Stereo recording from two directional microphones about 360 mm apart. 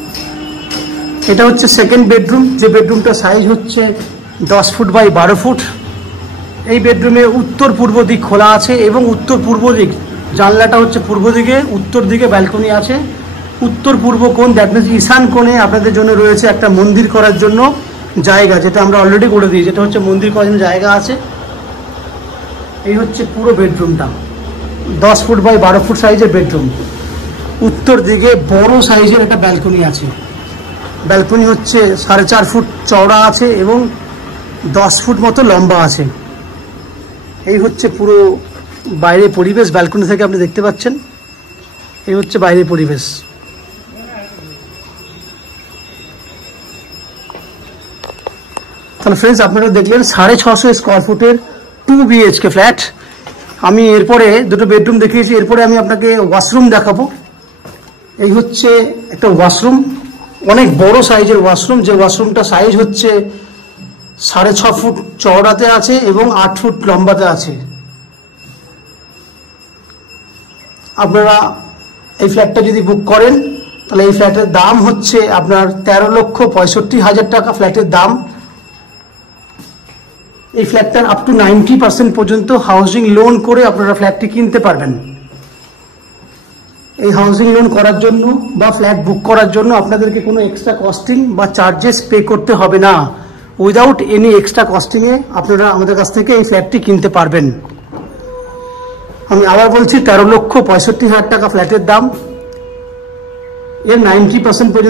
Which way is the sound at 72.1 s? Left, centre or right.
Centre.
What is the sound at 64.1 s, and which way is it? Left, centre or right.
A man's voice, centre.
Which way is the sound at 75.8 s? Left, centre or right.
Centre.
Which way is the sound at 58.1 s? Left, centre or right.
Centre.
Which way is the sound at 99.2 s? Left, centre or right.
Centre.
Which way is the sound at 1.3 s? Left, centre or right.
Centre.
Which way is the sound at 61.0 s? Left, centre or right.
Centre.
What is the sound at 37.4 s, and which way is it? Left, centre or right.
Speech, centre.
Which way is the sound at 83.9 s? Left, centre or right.
Centre.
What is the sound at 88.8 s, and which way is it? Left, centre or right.
A man's voice, centre.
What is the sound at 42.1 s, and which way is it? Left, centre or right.
Speech, centre.